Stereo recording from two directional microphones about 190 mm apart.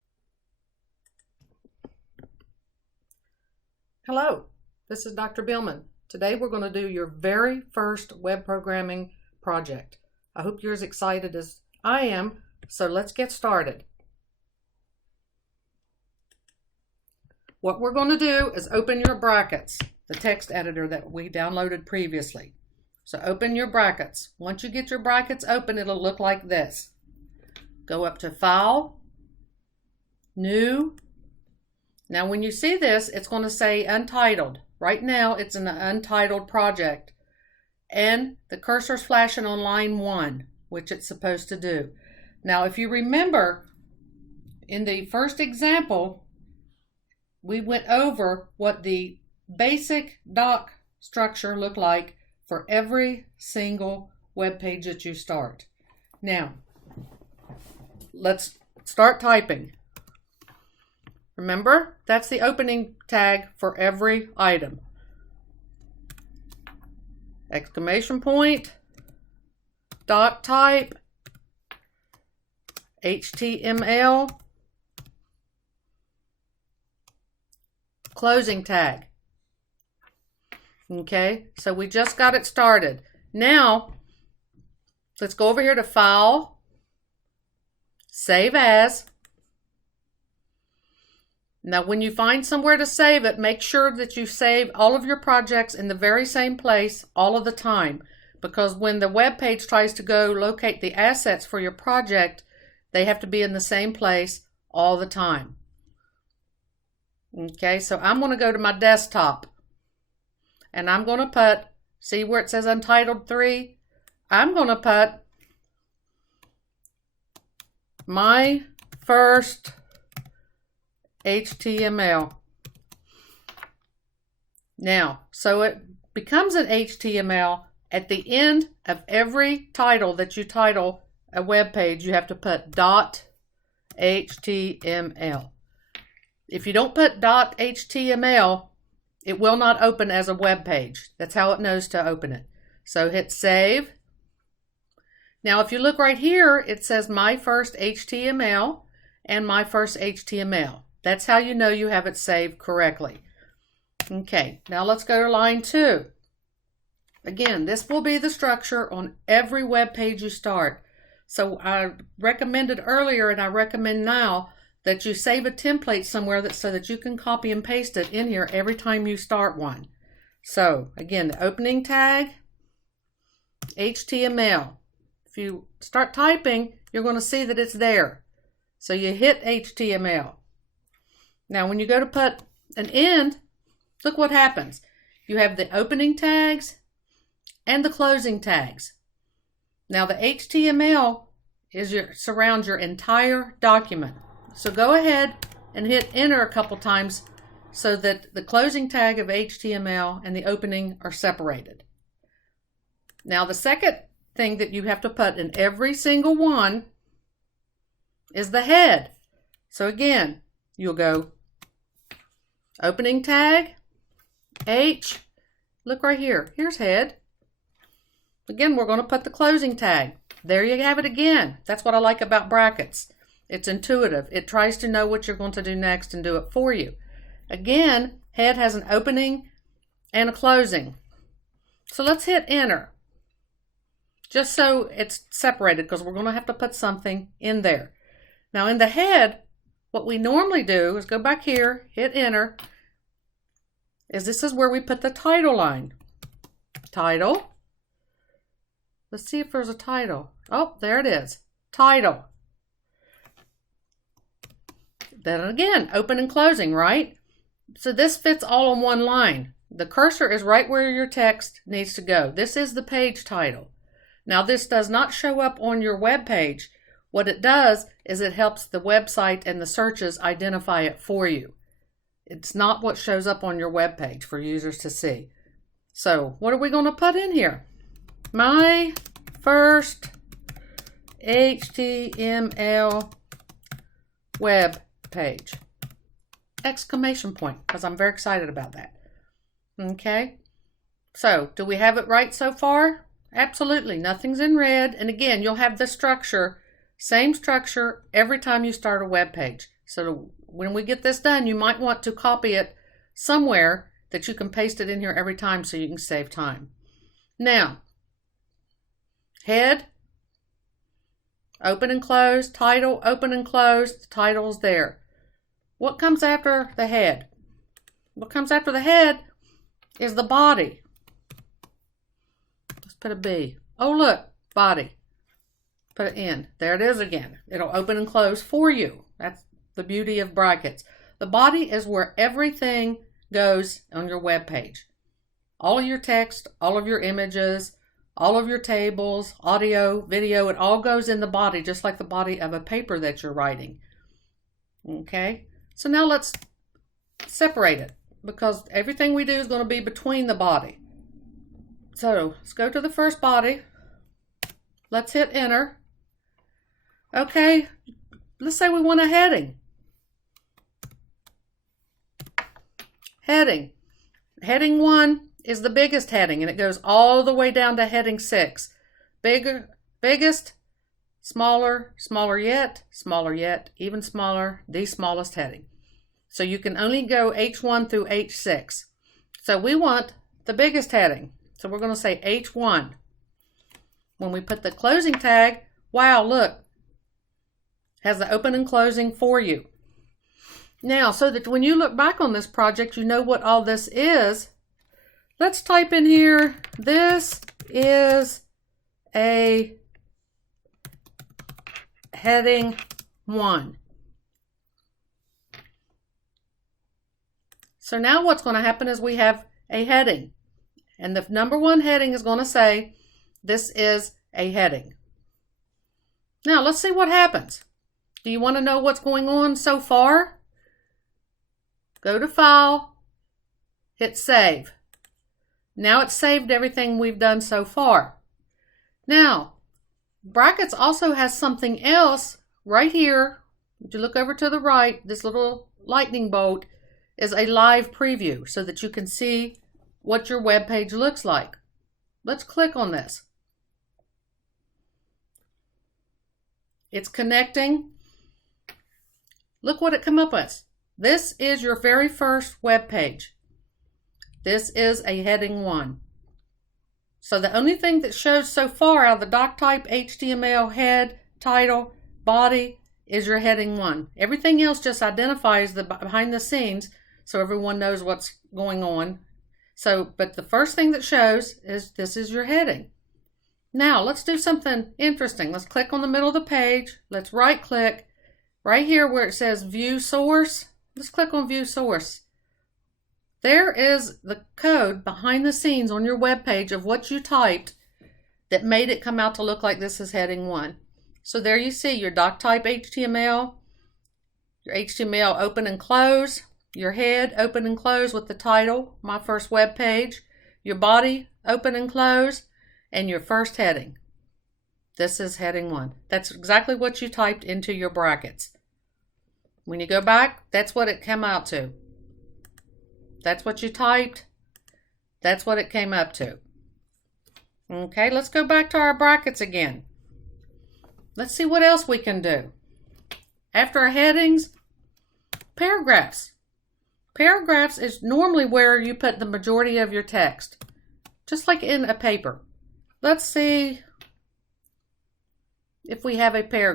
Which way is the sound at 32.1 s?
10° right (ahead or behind).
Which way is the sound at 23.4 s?
10° right (ahead or behind).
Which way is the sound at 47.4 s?
20° right (ahead or behind).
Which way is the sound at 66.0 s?
Centre (ahead or behind).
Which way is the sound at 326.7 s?
10° right (ahead or behind).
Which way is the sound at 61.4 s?
10° right (ahead or behind).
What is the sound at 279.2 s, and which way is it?
Typing, 10° right (ahead or behind).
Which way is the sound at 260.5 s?
15° right (ahead or behind).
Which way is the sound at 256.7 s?
15° right (ahead or behind).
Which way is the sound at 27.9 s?
10° right (ahead or behind).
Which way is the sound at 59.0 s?
15° right (ahead or behind).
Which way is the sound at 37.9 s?
10° right (ahead or behind).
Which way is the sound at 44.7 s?
20° right (ahead or behind).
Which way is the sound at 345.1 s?
10° right (ahead or behind).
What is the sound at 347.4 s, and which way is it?
Speech, 15° right (ahead or behind).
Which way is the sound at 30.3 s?
10° right (ahead or behind).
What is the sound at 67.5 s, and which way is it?
Speech, 10° right (ahead or behind).